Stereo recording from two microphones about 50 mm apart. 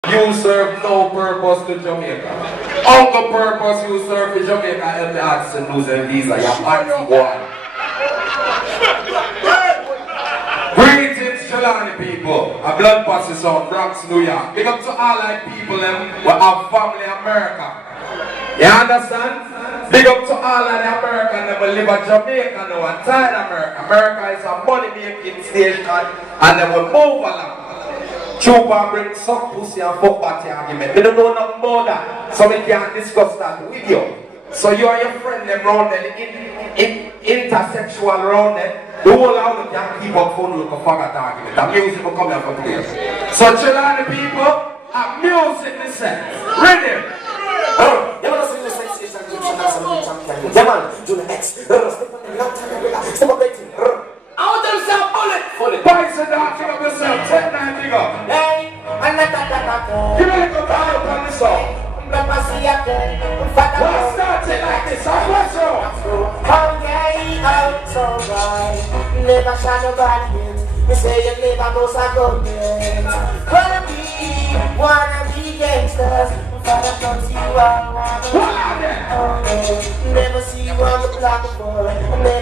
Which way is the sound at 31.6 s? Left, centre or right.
Left.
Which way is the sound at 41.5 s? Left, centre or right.
Left.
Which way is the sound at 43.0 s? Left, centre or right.
Centre.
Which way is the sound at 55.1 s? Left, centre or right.
Left.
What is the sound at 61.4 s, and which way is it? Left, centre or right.
Music, left.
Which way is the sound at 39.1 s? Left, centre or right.
Left.